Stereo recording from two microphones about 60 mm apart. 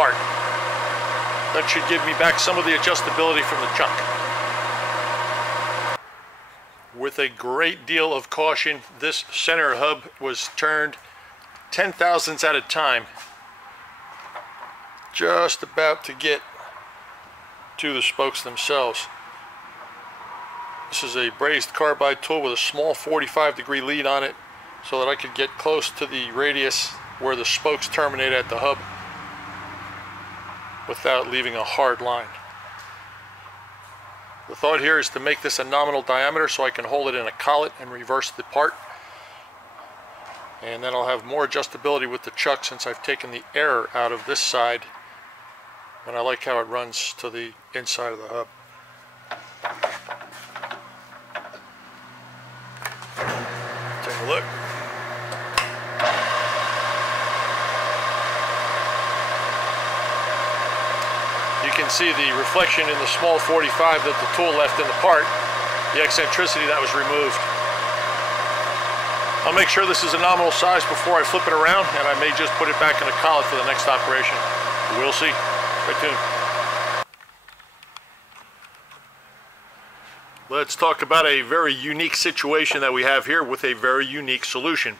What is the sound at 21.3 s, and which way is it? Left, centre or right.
Speech, centre.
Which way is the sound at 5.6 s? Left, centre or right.
Centre.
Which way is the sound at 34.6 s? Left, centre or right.
Centre.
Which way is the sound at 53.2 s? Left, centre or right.
Centre.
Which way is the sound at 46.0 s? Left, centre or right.
Centre.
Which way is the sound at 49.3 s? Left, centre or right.
Centre.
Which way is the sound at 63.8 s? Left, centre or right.
Centre.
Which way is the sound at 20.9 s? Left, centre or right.
Centre.